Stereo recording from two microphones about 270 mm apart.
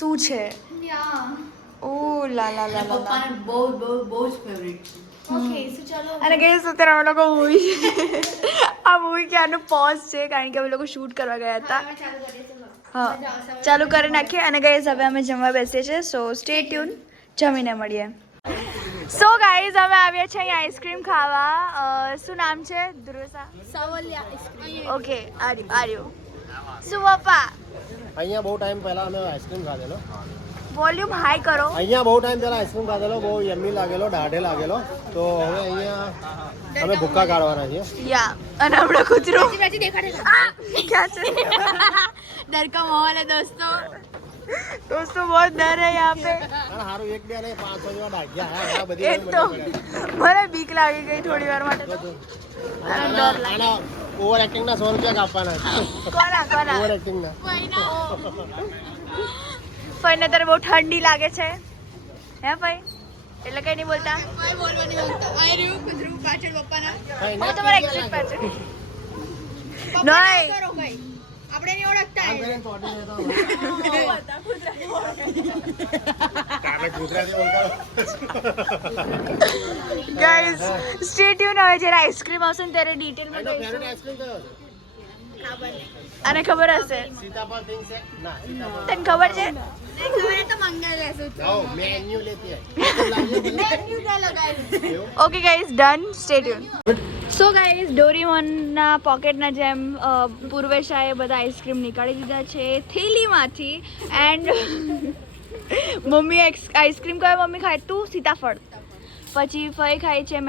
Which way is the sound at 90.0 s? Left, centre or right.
Left.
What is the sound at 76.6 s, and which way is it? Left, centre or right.
Speech, left.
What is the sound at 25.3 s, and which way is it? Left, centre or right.
A woman's voice, centre.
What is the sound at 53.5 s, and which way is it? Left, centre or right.
Speech, left.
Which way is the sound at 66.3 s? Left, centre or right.
Right.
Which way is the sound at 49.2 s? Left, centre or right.
Centre.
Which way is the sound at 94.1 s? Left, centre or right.
Centre.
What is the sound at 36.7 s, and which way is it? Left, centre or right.
Speech, left.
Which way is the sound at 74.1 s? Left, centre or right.
Left.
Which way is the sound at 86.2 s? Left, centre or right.
Centre.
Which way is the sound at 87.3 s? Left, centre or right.
Centre.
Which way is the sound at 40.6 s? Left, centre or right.
Left.